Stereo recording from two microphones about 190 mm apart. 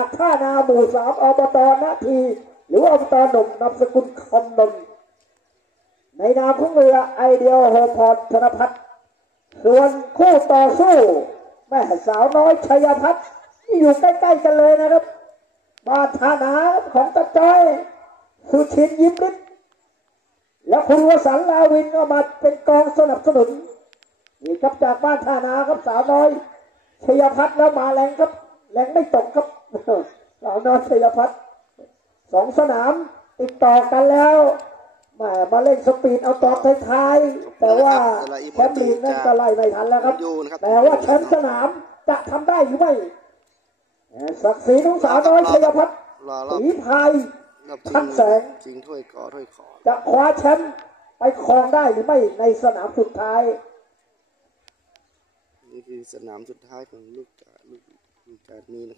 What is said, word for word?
ท่านาหมู่สามอบตนาทีหรืออบตหนุ่มนามสกุลคำนนในนามของเรือไอเดียโฮพรธนพัฒน์ส่วนคู่ต่อสู้แม่สาวน้อยชัยพัฒน์ที่อยู่ใกล้ๆกันเลยนะครับบ้านท่านาของตาจ้อยสุชินยิ้มฤทธิ์แล้วคุณวสันต์ลาวินก็มาเป็นกองสนับสนุนนี่ครับจากบ้านท่านาครับสาวน้อยชัยพัฒน์แล้วมาแรงครับแรงไม่ตกครับสาวน้อยชัยพัฒน์สองสนามติดต่อกันแล้วมามาเล่นสปีดเอาตอกท้ายๆแต่ว่าแชมป์ลีกนั่นก็ไล่ไม่ทันแล้วครับแต่ว่าแชมป์สนามจะทำได้หรือไม่ศักดิ์ศรีของสาวน้อยชัยพัฒน์สีพายทักแสงจะคว้าแชมป์ไปครองได้หรือไม่ในสนามสุดท้ายนี่คือสนามสุดท้ายของลูกจ่าลูกจ่านี้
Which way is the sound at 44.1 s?
25° left (ahead or behind).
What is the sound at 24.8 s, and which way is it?
Speech, 20° left (ahead or behind).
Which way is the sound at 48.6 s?
20° right (ahead or behind).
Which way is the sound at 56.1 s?
20° right (ahead or behind).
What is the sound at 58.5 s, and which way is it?
Speech, 20° right (ahead or behind).